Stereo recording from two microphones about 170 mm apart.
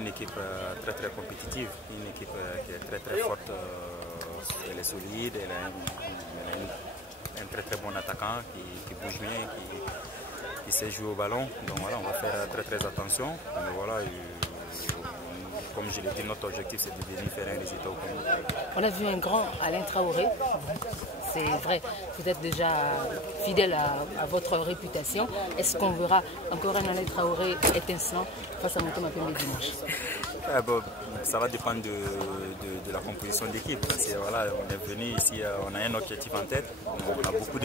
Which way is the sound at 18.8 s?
40° left (ahead or behind).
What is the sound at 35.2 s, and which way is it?
Speech, 10° left (ahead or behind).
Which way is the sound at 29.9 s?
10° left (ahead or behind).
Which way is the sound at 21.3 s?
40° left (ahead or behind).